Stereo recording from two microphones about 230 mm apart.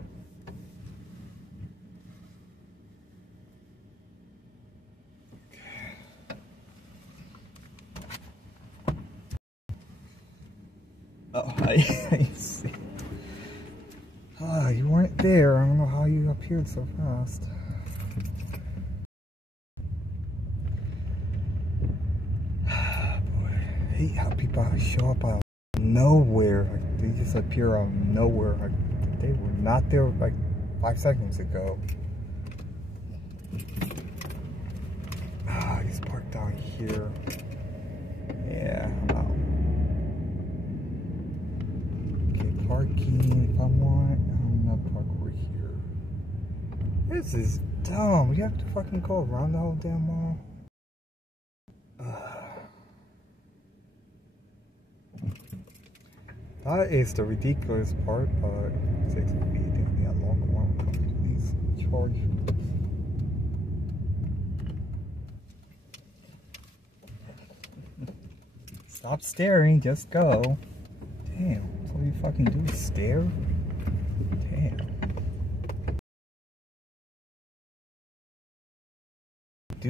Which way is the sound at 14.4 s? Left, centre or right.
Centre.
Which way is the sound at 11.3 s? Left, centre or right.
Centre.